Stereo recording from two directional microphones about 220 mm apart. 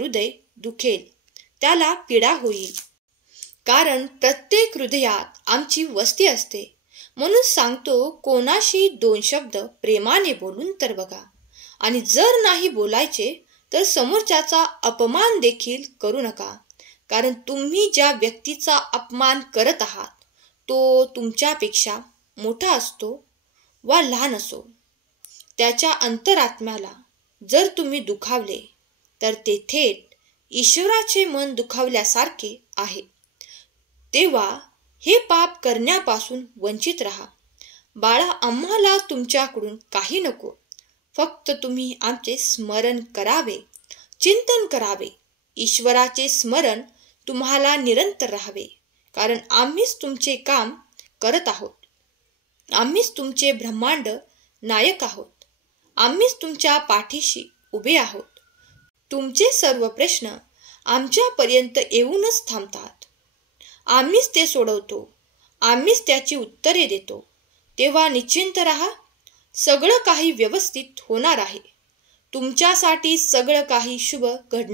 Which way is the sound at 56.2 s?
30° right (ahead or behind).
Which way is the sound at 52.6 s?
35° right (ahead or behind).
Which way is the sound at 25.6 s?
35° right (ahead or behind).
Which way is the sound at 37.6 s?
35° right (ahead or behind).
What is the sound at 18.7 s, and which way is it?
A woman's voice, 35° right (ahead or behind).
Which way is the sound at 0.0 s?
35° right (ahead or behind).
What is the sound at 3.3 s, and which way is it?
A woman's voice, 35° right (ahead or behind).